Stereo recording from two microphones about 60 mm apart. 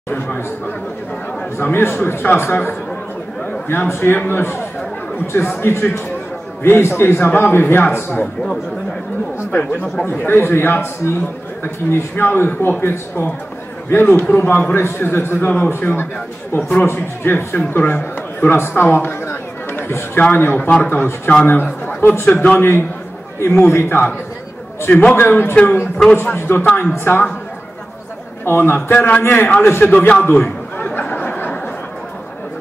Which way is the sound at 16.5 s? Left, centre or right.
Left.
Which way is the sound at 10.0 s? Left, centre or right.
Left.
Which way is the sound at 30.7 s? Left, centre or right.
Left.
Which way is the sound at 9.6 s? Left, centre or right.
Centre.